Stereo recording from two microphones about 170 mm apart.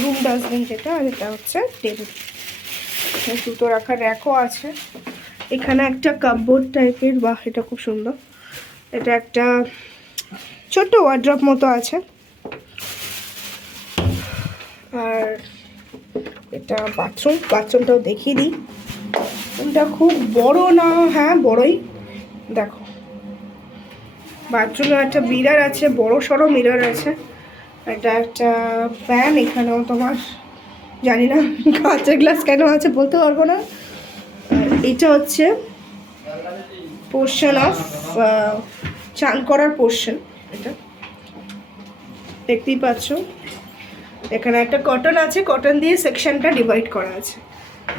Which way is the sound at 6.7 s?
20° left (ahead or behind).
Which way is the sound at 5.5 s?
Centre (ahead or behind).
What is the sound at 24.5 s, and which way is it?
A woman's voice, 5° left (ahead or behind).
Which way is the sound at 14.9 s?
5° left (ahead or behind).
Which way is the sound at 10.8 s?
5° left (ahead or behind).